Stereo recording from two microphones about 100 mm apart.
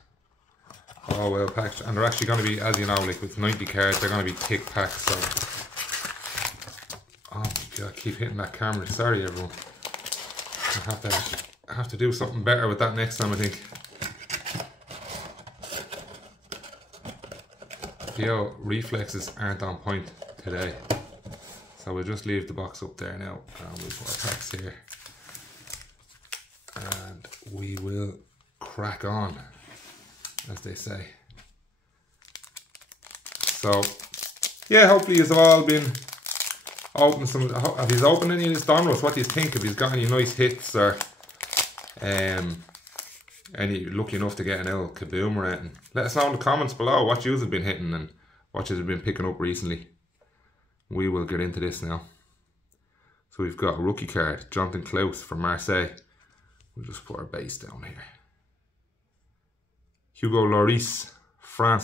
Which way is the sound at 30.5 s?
20° left (ahead or behind).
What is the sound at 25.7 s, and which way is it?
Scissors, 30° left (ahead or behind).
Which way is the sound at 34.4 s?
30° left (ahead or behind).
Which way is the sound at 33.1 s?
15° left (ahead or behind).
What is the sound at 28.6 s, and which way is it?
Speech, 10° left (ahead or behind).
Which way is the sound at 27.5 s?
60° left (ahead or behind).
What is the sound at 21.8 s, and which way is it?
Speech, centre (ahead or behind).